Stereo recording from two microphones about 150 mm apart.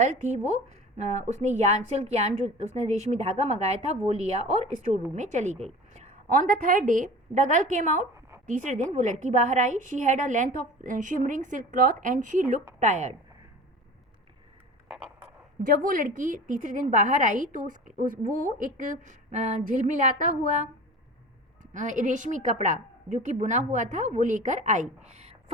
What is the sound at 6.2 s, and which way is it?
A woman's voice, 60° right (ahead or behind).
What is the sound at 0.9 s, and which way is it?
A woman's voice, 50° right (ahead or behind).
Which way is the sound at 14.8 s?
5° right (ahead or behind).